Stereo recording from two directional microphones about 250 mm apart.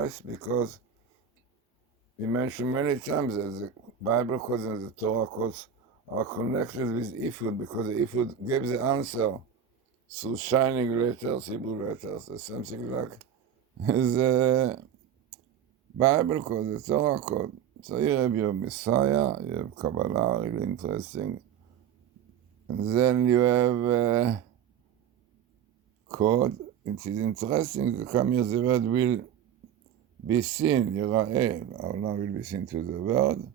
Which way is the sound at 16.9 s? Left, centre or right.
Right.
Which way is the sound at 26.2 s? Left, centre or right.
Right.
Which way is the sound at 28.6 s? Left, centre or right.
Centre.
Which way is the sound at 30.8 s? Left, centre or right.
Centre.